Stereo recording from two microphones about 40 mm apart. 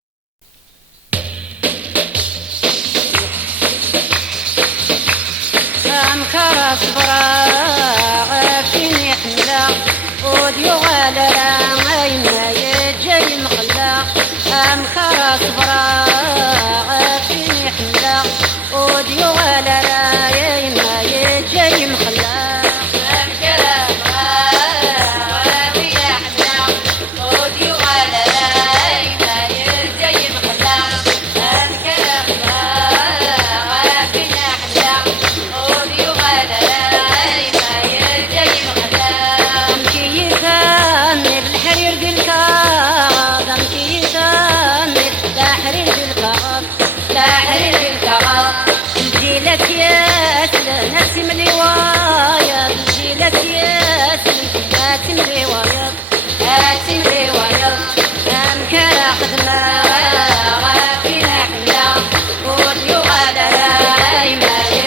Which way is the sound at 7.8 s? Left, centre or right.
Right.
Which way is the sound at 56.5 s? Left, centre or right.
Right.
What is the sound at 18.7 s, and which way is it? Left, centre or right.
Music, right.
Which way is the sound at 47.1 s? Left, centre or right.
Right.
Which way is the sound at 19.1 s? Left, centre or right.
Right.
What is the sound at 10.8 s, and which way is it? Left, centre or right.
Music, right.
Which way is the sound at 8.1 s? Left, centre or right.
Right.